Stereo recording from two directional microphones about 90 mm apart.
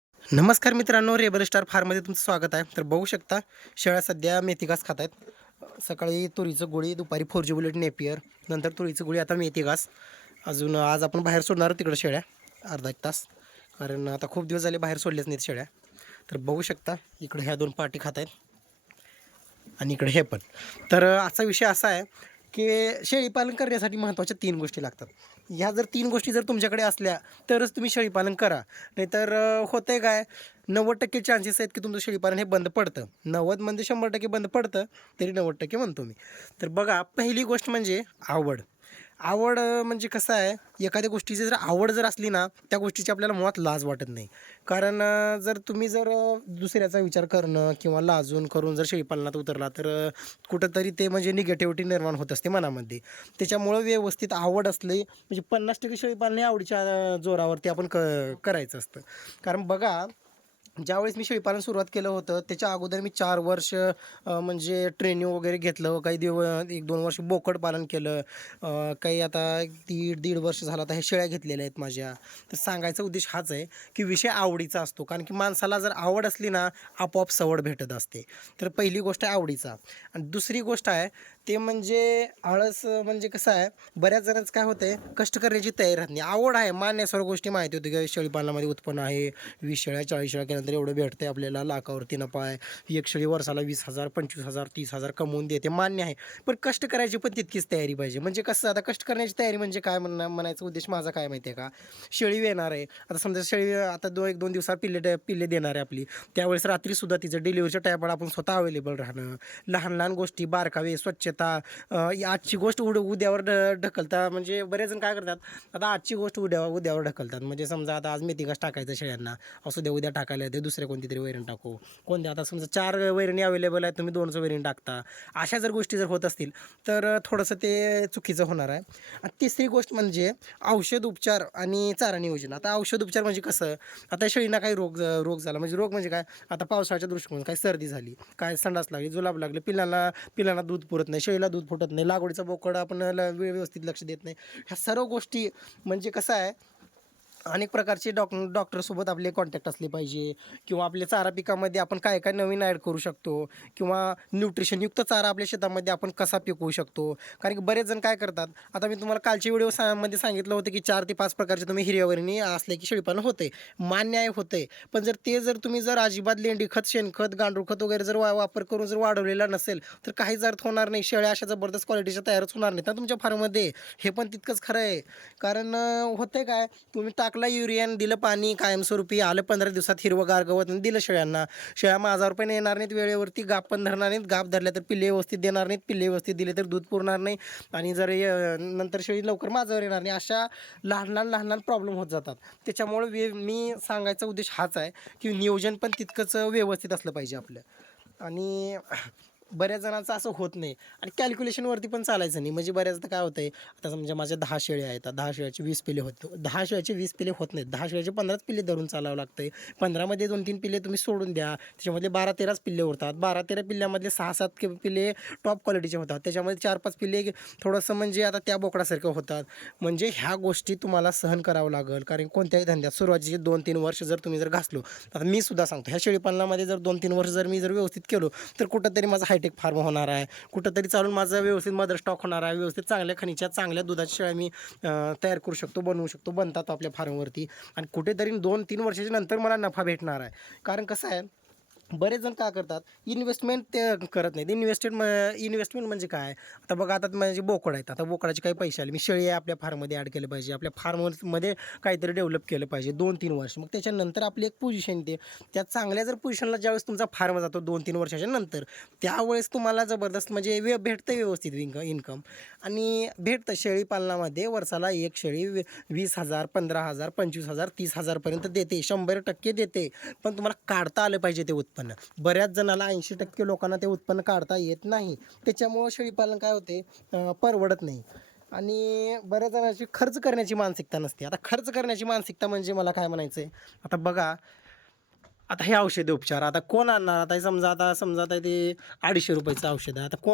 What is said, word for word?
नमस्कार मित्रांनो, rebel star फार्ममध्ये तुमचं स्वागत आहे. तर बघू शकता शेळ्या सध्या मेथी घास खात आहेत. सकाळी तुरीचं गोळी, दुपारी फोर जी बुलेट नेपियर, नंतर तुरीचं गोळी, आता मेथी घास. अजून आज आपण बाहेर सोडणार तिकडं शेळ्या अर्धा एक तास, कारण आता खूप दिवस झाले बाहेर सोडलेच नाहीत शेळ्या. तर बघू शकता इकडे ह्या दोन पार्टी खात आहेत आणि इकडे हे पण. तर आजचा विषय असा आहे की शेळीपालन करण्यासाठी महत्त्वाच्या तीन गोष्टी लागतात. ह्या जर तीन गोष्टी जर तुमच्याकडे असल्या तरच तुम्ही शेळीपालन करा. नाहीतर होतं आहे काय, नव्वद टक्के चान्सेस आहेत की तुमचं शेळीपालन हे बंद पडतं. नव्वदमध्ये शंभर टक्के बंद पडतं, तरी नव्वद टक्के म्हणतो मी. तर बघा, पहिली गोष्ट म्हणजे आवड. आवड म्हणजे कसं आहे, एखाद्या गोष्टीची जर आवड जर असली ना, त्या गोष्टीची आपल्याला मुळात लाज वाटत नाही. कारण जर तुम्ही जर दुसऱ्याचा विचार करणं किंवा लाजून करून जर शेळीपालनात उतरला तर कुठंतरी ते म्हणजे निगेटिव्हिटी निर्माण होत असते मनामध्ये. त्याच्यामुळं व्यवस्थित आवड असली म्हणजे पन्नास टक्के शेळीपालन हे आवडीच्या जोरावरती आपण क करायचं असतं. कारण बघा, ज्यावेळेस मी शेळीपालन सुरुवात केलं होतं त्याच्या अगोदर मी चार वर्ष म्हणजे ट्रेनिंग वगैरे घेतलं. काही दिव एक दोन वर्ष बोकड पालन केलं. काही आता दीड दीड वर्ष झालं आता हे शेळ्या घेतलेल्या आहेत माझ्या. तर सांगायचा उद्देश हाच आहे की विषय आवडीचा असतो. कारण की माणसाला जर आवड असली ना, आपोआप सवड भेटत असते. तर पहिली गोष्ट आहे आवडीचा. आणि दुसरी गोष्ट आहे ते म्हणजे आळस. म्हणजे कसं आहे, बऱ्याच जणांचं काय होतं आहे, कष्ट करण्याची तयारी राहत नाही. आवड आहे, मान्य, सर्व गोष्टी माहिती होती की शेळीपालनामध्ये उत्पन्न आहे, वीस शेळ्या चाळीस शेळ्या केल्यानंतर एवढं भेटते आपल्याला, लाखावरती नफा आहे, एक शेळी वर्षाला वीस हजार पंचवीस हजार तीस हजार कमवून देते, मान्य आहे. पण कष्ट करायची पण तितकीच तयारी पाहिजे. म्हणजे कसं, आता कष्ट करण्याची तयारी म्हणजे काय म्हणणं म्हणायचा उद्देश माझा काय माहिती आहे का, शेळी येणार आहे. आता समजा शेळी आता दो एक दोन दिवसात पिल्ले पिल्ले देणार आहे आपली, त्यावेळेस रात्रीसुद्धा तिचं डिलिव्हरीच्या टायमाला आपण स्वतः अवेलेबल राहणं, लहान लहान गोष्टी, बारकावे, स्वच्छता. आजची गोष्ट उड उद्यावर ढकलता. म्हणजे बरेच जण काय करतात, आता आजची गोष्ट उद्या उद्यावर ढकलतात. म्हणजे समजा आता आज मेथी घास टाकायचं शेळ्यांना, असू द्या उद्या टाकायला येते, दुसऱ्या कोणती तरी वैरण टाकू, कोणत्या आता समजा चार वैरणी अवेलेबल आहेत, तुम्ही दोनचं वैरण टाकता. अशा जर गोष्टी जर होत असतील तर थोडंसं ते चुकीचं होणार आहे. आणि तिसरी गोष्ट म्हणजे औषध उपचार आणि चारा नियोजन. आता औषध उपचार म्हणजे कसं, आता शेळीना काही रोग रोग झाला म्हणजे रोग म्हणजे काय, आता पावसाळ्याच्या दृष्टिकोन काय सर्दी झाली, काय संडास लागली, जुलाब लागले, पिल्लांना पिल्लांना दूध पुरत नाही, शेळीला दूध फुटत नाही, लागवडीचा बोकड आपण व्यवस्थित लक्ष देत नाही. ह्या सर्व गोष्टी म्हणजे कसं आहे, अनेक प्रकारचे डॉक डॉक्टरसोबत आपले कॉन्टॅक्ट असले पाहिजे. किंवा आपल्या चारा पिकामध्ये आपण काय काय नवीन ॲड करू शकतो, किंवा न्यूट्रिशनयुक्त चारा आपल्या शेतामध्ये आपण कसा पिकवू शकतो. कारण की बरेच जण काय करतात, आता मी तुम्हाला कालच्या व्हिडिओ सा मध्ये सांगितलं होतं की चार ते पाच प्रकारचे तुम्ही हिरव्यावरणी असले की शेळीपालन होते, मान्य आहे होते. पण जर ते जर तुम्ही जर अजिबात लेंडी खत, शेणखत, गांडूळ खत वगैरे जर वा वापर करून जर वाढवलेला नसेल तर काहीच अर्थ होणार नाही. शेळ्या अशा जबरदस्त क्वालिटीच्या तयारच होणार नाही ना तुमच्या फार्ममध्ये. हे पण तितकंच खरं आहे. कारण होतं काय, तुम्ही टाकला युरियन, दिलं पाणी कायमस्वरूपी, आलं पंधरा दिवसात हिरवगार गवत आणि दिलं शेळ्यांना, शेळ्या माझ्यावर पण येणार नाहीत, वेळेवरती गाप पण धरणार नाहीत, गाप धरल्या तर पिल्ले व्यवस्थित देणार नाहीत, पिल्ले व्यवस्थित दिले तर दूध पुरणार नाही, आणि जर नंतर शेळी लवकर माझ्यावर येणार नाही. अशा लहान लहान लहान लहान प्रॉब्लेम होत जातात. त्याच्यामुळे वे मी सांगायचा उद्देश हाच आहे की नियोजन पण तितकंच व्यवस्थित असलं पाहिजे आपलं. आणि बऱ्याच जणांचं असं होत नाही आणि कॅल्क्युलेशनवरती पण चालायचं नाही. म्हणजे बऱ्याचदा काय होतं आहे, आता समजा माझ्या दहा शेळ्या आहेत, दहा शेळ्याचे वीस पिले होते, दहा शेळ्याचे वीस पिले होत नाहीत, दहा शेळ्याचे पंधराच पिल्ले धरून चालावं लागतं आहे. पंधरामध्ये दोन तीन पिल्ले तुम्ही सोडून द्या, त्याच्यामधले बारा तेराच पिल्ले उरतात. बारा तेरा पिल्ल्यामधले सहा सात पिल्ले टॉप क्वालिटीचे होतात, त्याच्यामध्ये चार पाच पिल्ले थोडंसं म्हणजे आता त्या बोकडासारखं होतात. म्हणजे ह्या गोष्टी तुम्हाला सहन करावं लागेल. कारण कोणत्याही धंद्यात सुरुवातीचे दोन तीन वर्ष जर तुम्ही जर घासलो, आता मी सुद्धा सांगतो ह्या शेळीपालनामध्ये जर दोन तीन वर्ष जर मी जर व्यवस्थित केलो तर कुठंतरी माझा हायटेक फार्म होणार आहे, कुठंतरी चालून माझं व्यवस्थित मदर स्टॉक होणार आहे, व्यवस्थित चांगल्या खनिच्या चांगल्या दुधाच्या शेळ्या मी तयार करू शकतो, बनवू शकतो, बनतात आपल्या फार्मवरती. आणि कुठेतरी दोन तीन वर्षाच्या नंतर मला नफा भेटणार आहे. कारण कसं आहे, बरेच जण काय करतात, इन्व्हेस्टमेंट ते करत नाहीत. इन्व्हेस्टेड इन्व्हेस्टमेंट म्हणजे काय, आता बघा, आता म्हणजे बोकड आहेत, आता बोकडाचे काही पैसे आले, मी शेळी आहे आपल्या फार्ममध्ये ॲड केलं पाहिजे, आपल्या फार्ममध्ये काहीतरी डेव्हलप केलं पाहिजे दोन तीन वर्ष. मग त्याच्यानंतर आपली एक पोझिशन येते, त्या चांगल्या जर पोझिशनला ज्यावेळेस तुमचा फार्म जातो दोन तीन वर्षाच्या नंतर, त्यावेळेस तुम्हाला जबरदस्त म्हणजे वे भेटतं व्यवस्थित इन्क इन्कम आणि भेटतं. शेळीपालनामध्ये वर्षाला एक शेळी वीस हजार पंधरा हजार पंचवीस हजार तीस हजारपर्यंत देते, शंभर टक्के देते. पण तुम्हाला काढता आलं पाहिजे ते उत्पन्न. बऱ्याच जणाला ऐंशी टक्के लोकांना ते उत्पन्न काढता येत नाही. त्याच्यामुळं शेळीपालन काय होते, परवडत नाही. आणि बऱ्याच जणांची खर्च करण्याची मानसिकता नसते. आता खर्च करण्याची मानसिकता म्हणजे मला काय म्हणायचं आहे, आता बघा, आता हे औषधी उपचार आता कोण आणणार. आता समजा आता समजा आता ते अडीचशे रुपयाचं औषध आहे, आता कोण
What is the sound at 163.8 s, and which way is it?
Speech, 10° left (ahead or behind).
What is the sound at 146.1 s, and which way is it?
Speech, 40° left (ahead or behind).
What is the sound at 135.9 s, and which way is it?
Speech, 30° left (ahead or behind).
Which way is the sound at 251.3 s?
30° left (ahead or behind).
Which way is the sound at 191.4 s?
85° left.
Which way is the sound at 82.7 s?
90° right.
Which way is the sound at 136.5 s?
60° left (ahead or behind).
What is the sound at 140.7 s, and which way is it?
Speech, 5° left (ahead or behind).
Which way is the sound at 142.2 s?
35° left (ahead or behind).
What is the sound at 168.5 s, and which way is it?
Speech, 25° left (ahead or behind).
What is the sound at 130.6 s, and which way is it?
Speech, 25° right (ahead or behind).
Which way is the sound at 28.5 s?
35° left (ahead or behind).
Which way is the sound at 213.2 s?
15° left (ahead or behind).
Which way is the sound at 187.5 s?
40° left (ahead or behind).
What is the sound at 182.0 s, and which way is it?
Speech, 5° left (ahead or behind).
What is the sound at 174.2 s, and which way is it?
Speech, 45° left (ahead or behind).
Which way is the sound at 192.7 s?
20° left (ahead or behind).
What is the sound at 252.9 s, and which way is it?
Speech, 70° left (ahead or behind).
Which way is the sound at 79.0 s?
30° left (ahead or behind).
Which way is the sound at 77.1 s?
10° left (ahead or behind).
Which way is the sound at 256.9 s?
20° left (ahead or behind).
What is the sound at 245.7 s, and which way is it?
Speech, 25° left (ahead or behind).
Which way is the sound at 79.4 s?
50° left (ahead or behind).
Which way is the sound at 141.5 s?
75° left (ahead or behind).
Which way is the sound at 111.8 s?
25° left (ahead or behind).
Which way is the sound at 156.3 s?
20° left (ahead or behind).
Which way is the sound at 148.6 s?
30° left (ahead or behind).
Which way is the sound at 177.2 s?
35° left (ahead or behind).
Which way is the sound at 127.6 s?
30° right (ahead or behind).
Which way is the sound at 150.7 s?
50° left (ahead or behind).